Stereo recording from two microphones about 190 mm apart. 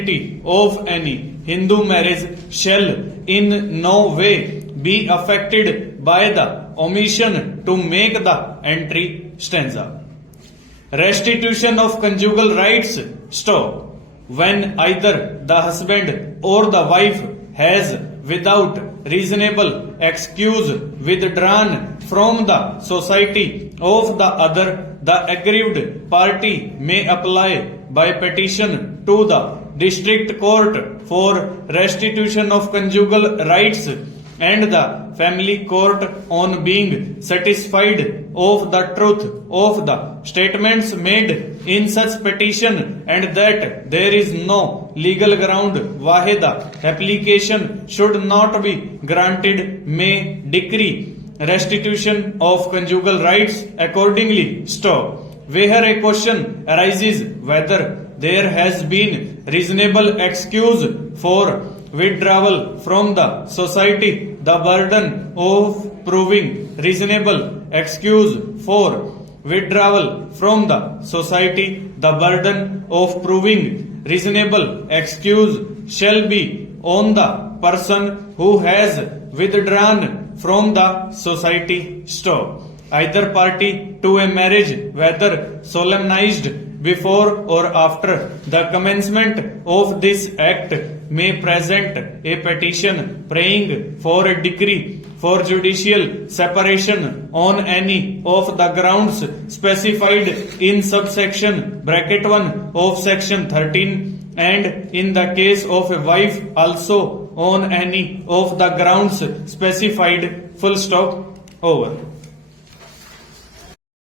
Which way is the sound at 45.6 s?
35° left (ahead or behind).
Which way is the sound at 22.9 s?
35° left (ahead or behind).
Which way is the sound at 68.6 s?
35° left (ahead or behind).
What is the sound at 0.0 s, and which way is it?
A man's voice, 35° left (ahead or behind).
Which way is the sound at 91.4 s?
35° left (ahead or behind).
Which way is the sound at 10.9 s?
35° left (ahead or behind).